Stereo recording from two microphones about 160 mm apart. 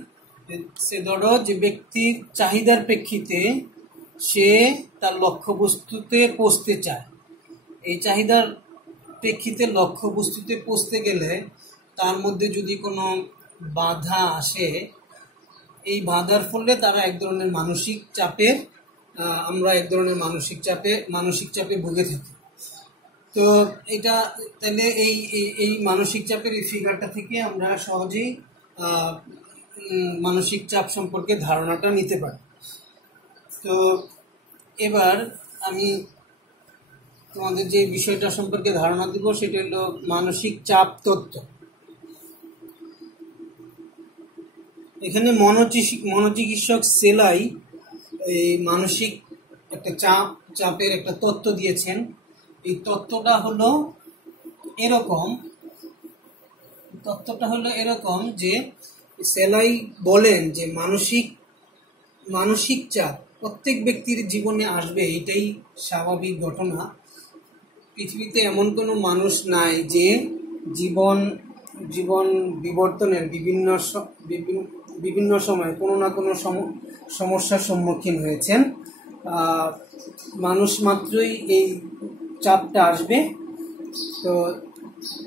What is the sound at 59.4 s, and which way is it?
Speech, 70° right (ahead or behind).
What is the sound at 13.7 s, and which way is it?
Speech, 75° right (ahead or behind).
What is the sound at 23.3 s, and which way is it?
Speech, 75° right (ahead or behind).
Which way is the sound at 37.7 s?
75° right (ahead or behind).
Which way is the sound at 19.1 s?
60° right (ahead or behind).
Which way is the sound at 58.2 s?
90° right.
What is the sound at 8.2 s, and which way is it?
Speech, 65° right (ahead or behind).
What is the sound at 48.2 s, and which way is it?
Speech, 75° right (ahead or behind).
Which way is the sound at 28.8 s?
75° right (ahead or behind).